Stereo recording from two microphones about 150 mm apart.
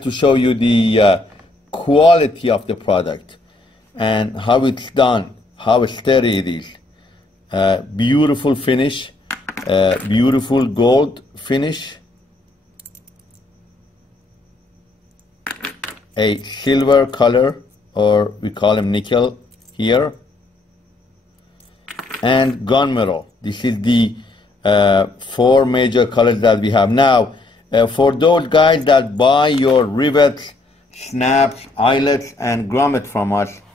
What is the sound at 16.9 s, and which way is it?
Speech, 30° left (ahead or behind).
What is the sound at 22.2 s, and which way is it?
Speech, 35° left (ahead or behind).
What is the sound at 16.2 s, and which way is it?
Speech, 30° left (ahead or behind).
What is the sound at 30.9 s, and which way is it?
Speech, 45° left (ahead or behind).